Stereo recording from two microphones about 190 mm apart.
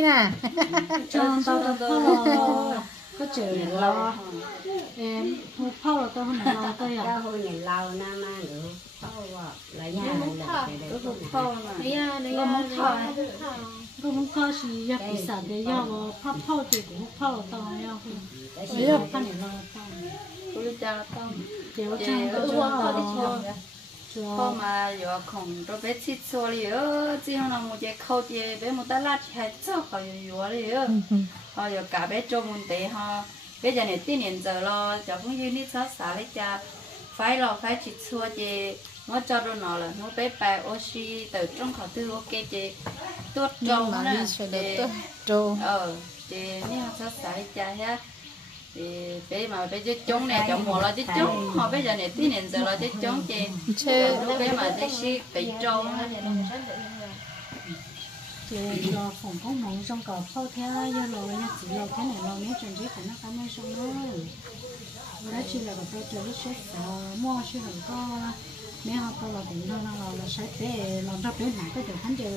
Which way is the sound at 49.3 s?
5° right (ahead or behind).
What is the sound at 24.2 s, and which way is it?
Speech, 5° right (ahead or behind).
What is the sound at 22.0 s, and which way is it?
Speech, 5° right (ahead or behind).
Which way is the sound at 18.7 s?
20° right (ahead or behind).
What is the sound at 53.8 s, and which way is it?
Speech, 20° right (ahead or behind).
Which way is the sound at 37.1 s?
10° right (ahead or behind).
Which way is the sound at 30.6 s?
10° right (ahead or behind).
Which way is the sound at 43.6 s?
20° right (ahead or behind).